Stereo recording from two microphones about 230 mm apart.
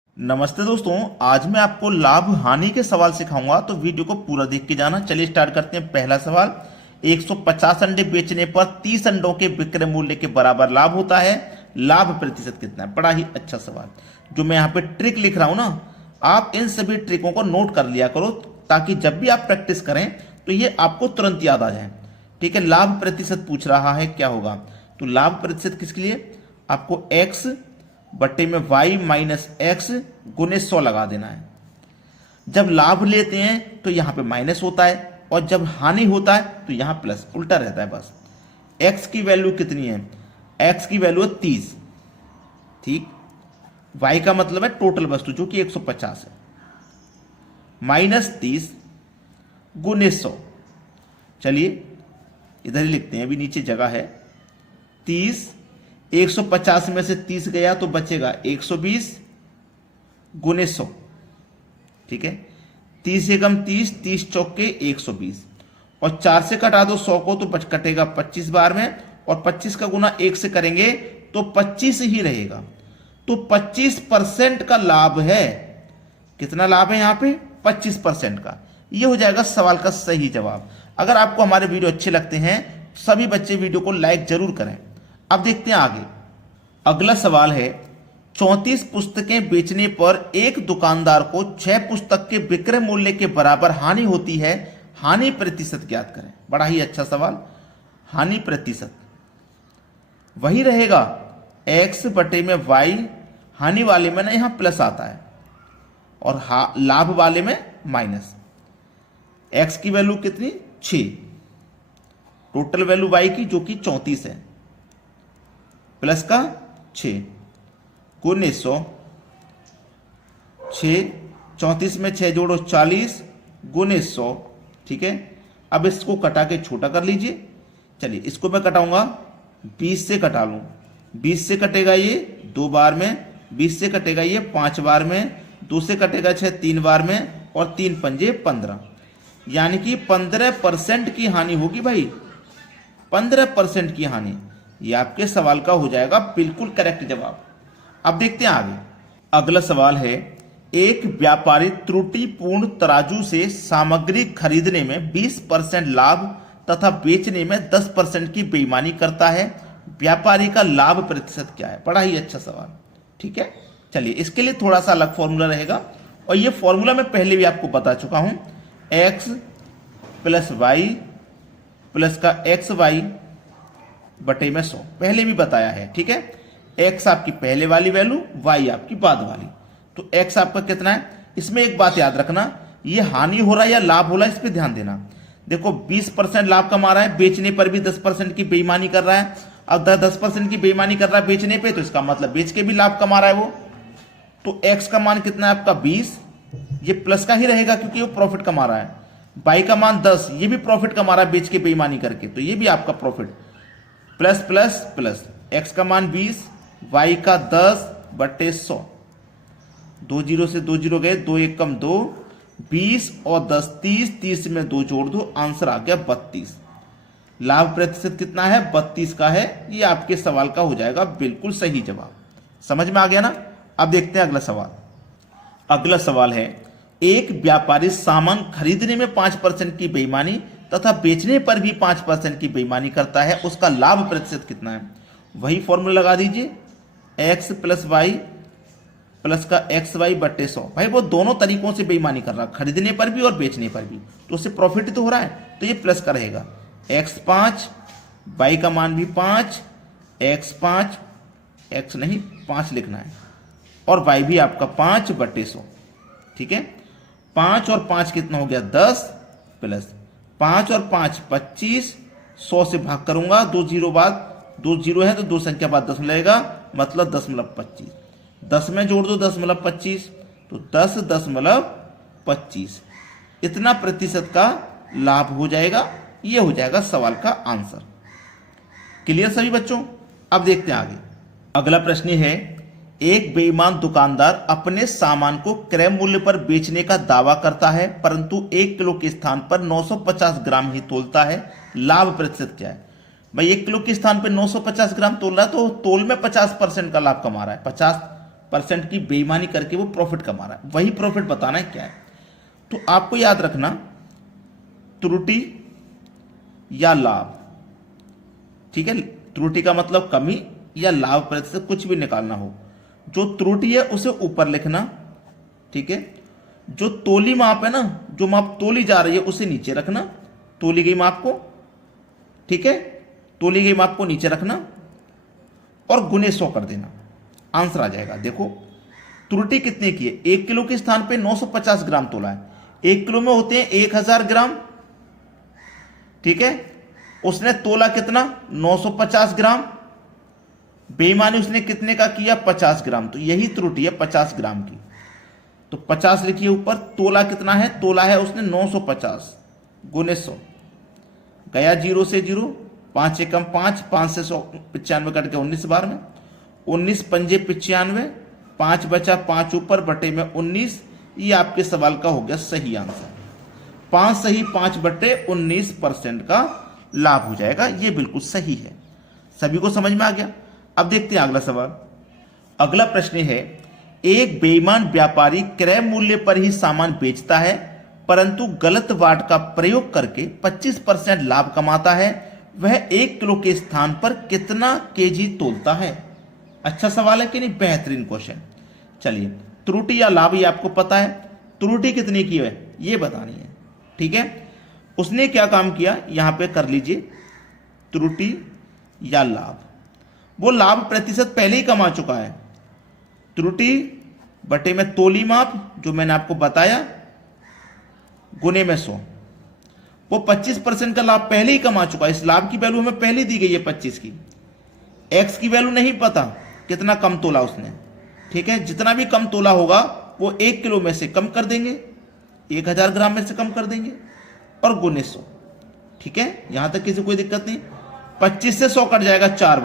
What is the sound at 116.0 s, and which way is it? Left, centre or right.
A man's voice, left.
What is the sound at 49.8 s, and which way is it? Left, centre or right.
A man's voice, left.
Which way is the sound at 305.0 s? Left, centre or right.
Left.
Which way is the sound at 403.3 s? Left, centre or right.
Left.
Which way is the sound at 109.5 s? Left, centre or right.
Left.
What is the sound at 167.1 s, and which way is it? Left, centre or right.
A man's voice, left.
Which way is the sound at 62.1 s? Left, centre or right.
Left.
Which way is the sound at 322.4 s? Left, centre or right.
Left.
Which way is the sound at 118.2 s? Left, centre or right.
Left.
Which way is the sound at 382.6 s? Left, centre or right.
Left.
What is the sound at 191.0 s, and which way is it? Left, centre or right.
A man's voice, left.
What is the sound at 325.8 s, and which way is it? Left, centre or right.
Speech, left.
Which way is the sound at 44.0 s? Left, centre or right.
Left.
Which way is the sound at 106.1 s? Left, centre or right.
Left.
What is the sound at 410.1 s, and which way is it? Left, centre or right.
A man's voice, left.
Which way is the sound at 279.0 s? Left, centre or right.
Centre.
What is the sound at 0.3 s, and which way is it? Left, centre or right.
A man's voice, left.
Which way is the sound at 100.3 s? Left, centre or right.
Left.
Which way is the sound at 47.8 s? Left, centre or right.
Left.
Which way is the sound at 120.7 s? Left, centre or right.
Left.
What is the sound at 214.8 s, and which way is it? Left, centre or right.
A man's voice, left.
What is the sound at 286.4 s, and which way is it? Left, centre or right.
A man's voice, centre.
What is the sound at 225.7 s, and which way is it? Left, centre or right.
A man's voice, centre.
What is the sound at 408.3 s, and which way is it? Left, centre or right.
A man's voice, left.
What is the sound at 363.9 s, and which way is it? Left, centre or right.
Speech, left.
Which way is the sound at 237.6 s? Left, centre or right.
Left.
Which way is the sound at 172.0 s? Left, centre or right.
Left.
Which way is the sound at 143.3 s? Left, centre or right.
Left.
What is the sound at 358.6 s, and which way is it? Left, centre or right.
Speech, left.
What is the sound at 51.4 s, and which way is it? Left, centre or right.
A man's voice, left.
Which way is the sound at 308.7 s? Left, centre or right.
Left.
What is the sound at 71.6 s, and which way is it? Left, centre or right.
A man's voice, left.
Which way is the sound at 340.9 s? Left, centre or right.
Centre.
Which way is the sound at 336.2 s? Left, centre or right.
Centre.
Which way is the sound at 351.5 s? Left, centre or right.
Left.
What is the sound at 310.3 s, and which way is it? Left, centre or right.
Speech, left.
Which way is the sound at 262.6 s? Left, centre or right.
Left.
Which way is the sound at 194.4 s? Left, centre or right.
Left.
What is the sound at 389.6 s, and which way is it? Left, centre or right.
A man's voice, left.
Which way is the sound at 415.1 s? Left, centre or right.
Left.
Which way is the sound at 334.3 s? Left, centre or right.
Centre.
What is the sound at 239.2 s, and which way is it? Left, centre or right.
Speech, left.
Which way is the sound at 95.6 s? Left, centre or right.
Centre.